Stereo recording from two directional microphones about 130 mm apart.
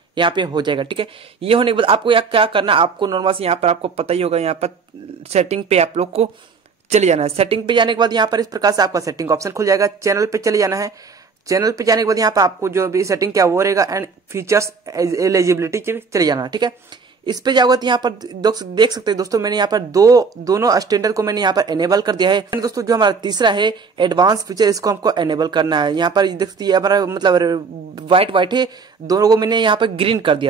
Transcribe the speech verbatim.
यहाँ पे हो जाएगा। ठीक है, ये होने के बाद आपको यहाँ क्या करना, आपको नॉर्मल से यहाँ पर आपको पता ही होगा, यहाँ पर सेटिंग पे आप लोग को चले जाना है। सेटिंग पे जाने के बाद यहाँ पर इस प्रकार से आपका सेटिंग ऑप्शन खुल जाएगा। चैनल पे चले जाना है। चैनल पे जाने के बाद यहाँ पर आपको जो भी सेटिंग क्या वो रहेगा एंड फीचर्स एलिजिबिलिटी चले जाना। ठीक है, इस पे जाओगे तो यहाँ पर देख सकते हैं दोस्तों, मैंने यहाँ पर दो दोनों स्टैंडर्ड को मैंने यहाँ पर एनेबल कर दिया है। दोस्तों जो हमारा तीसरा है एडवांस फीचर, इसको हमको एनेबल करना है। यहाँ पर देख सकते हैं हमारा मतलब व्हाइट व्हाइट है, दोनों को मैंने यहाँ पर ग्रीन कर दिया।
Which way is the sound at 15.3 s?
25° right (ahead or behind).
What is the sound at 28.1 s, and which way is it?
Speech, 45° right (ahead or behind).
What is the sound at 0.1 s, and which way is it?
A woman's voice, 35° right (ahead or behind).